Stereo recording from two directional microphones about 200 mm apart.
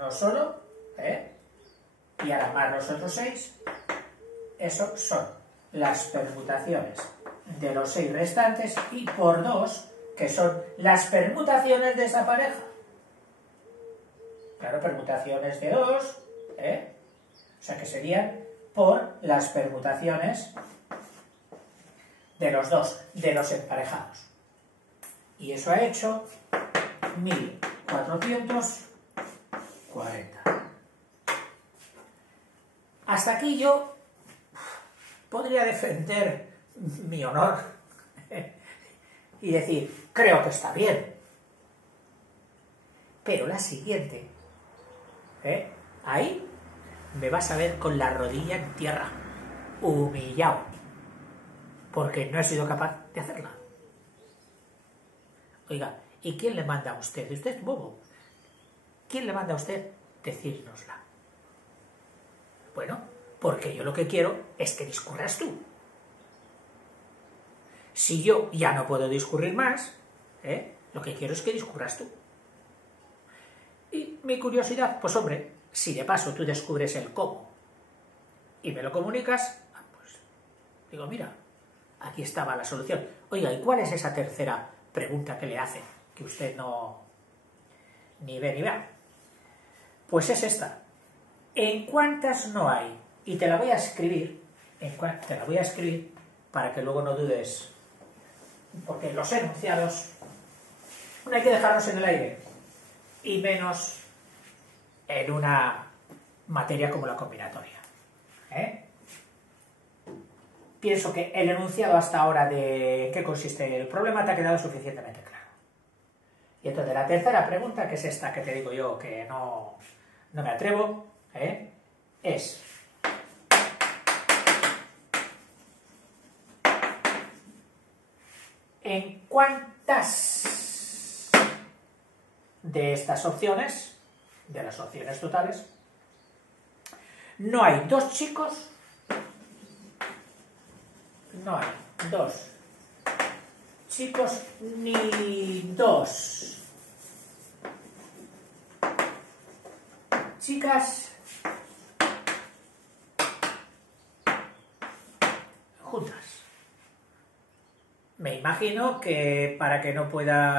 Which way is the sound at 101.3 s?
10° left (ahead or behind).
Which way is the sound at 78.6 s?
5° left (ahead or behind).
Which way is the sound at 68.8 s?
5° left (ahead or behind).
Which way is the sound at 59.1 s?
5° left (ahead or behind).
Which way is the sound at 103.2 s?
10° left (ahead or behind).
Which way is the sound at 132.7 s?
Centre (ahead or behind).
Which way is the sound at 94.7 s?
20° left (ahead or behind).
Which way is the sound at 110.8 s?
Centre (ahead or behind).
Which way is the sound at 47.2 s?
Centre (ahead or behind).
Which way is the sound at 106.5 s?
15° left (ahead or behind).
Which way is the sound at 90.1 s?
5° left (ahead or behind).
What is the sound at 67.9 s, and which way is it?
Speech, 5° left (ahead or behind).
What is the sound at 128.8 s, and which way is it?
A woman's voice, centre (ahead or behind).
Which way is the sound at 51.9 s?
10° left (ahead or behind).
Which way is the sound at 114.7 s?
10° left (ahead or behind).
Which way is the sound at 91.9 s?
10° left (ahead or behind).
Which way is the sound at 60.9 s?
5° left (ahead or behind).